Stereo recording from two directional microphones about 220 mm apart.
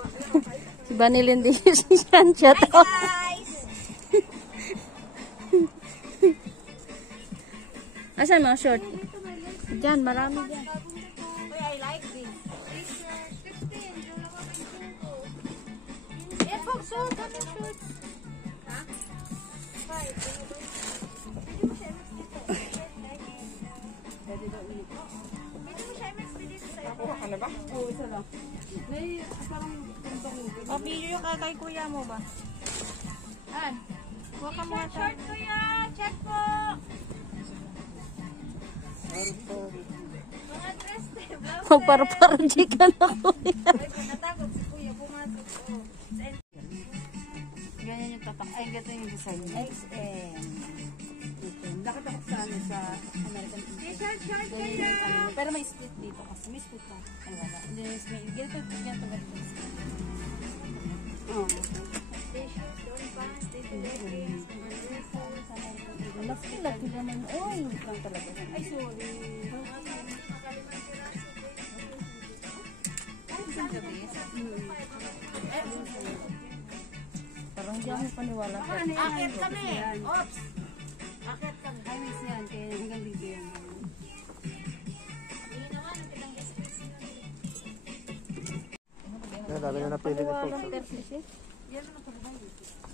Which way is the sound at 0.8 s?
15° right (ahead or behind).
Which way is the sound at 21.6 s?
20° right (ahead or behind).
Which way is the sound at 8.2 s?
55° right (ahead or behind).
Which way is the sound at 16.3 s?
5° left (ahead or behind).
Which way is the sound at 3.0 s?
5° right (ahead or behind).